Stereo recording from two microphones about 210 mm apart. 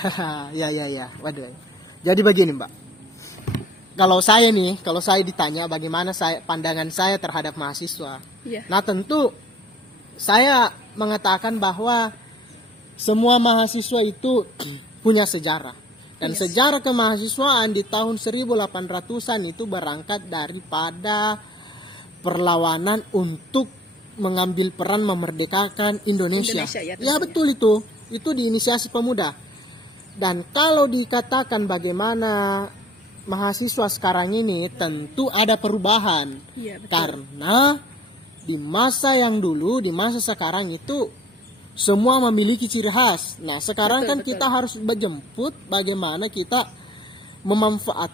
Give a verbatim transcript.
Haha, ya ya ya, waduh. Jadi begini Mbak, kalau saya nih, kalau saya ditanya bagaimana saya pandangan saya terhadap mahasiswa, ya. Nah tentu saya mengatakan bahwa semua mahasiswa itu punya sejarah. Dan yes. Sejarah kemahasiswaan di tahun seribu delapan ratusan itu berangkat daripada perlawanan untuk mengambil peran memerdekakan Indonesia. Indonesia ya, ya betul itu. Itu diinisiasi pemuda. Dan kalau dikatakan bagaimana mahasiswa sekarang ini, tentu ada perubahan. Ya, betul. Karena di masa yang dulu, di masa sekarang itu semua memiliki ciri khas. Nah sekarang betul, kan betul. Kita harus berjemput bagaimana kita memanfaatkan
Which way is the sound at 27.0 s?
20° left (ahead or behind).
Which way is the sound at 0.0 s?
20° left (ahead or behind).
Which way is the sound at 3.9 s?
25° left (ahead or behind).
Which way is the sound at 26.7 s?
45° left (ahead or behind).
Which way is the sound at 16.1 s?
20° left (ahead or behind).